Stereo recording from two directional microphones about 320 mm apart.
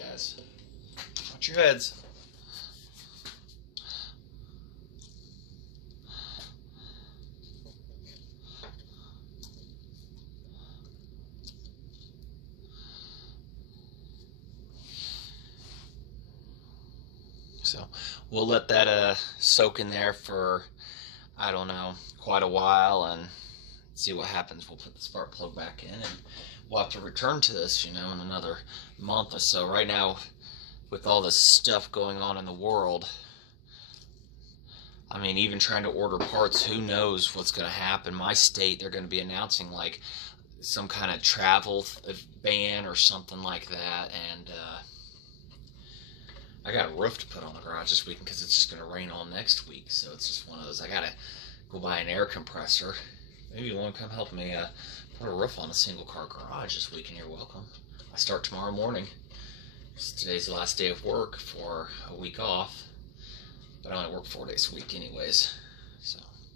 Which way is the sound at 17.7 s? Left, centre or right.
Left.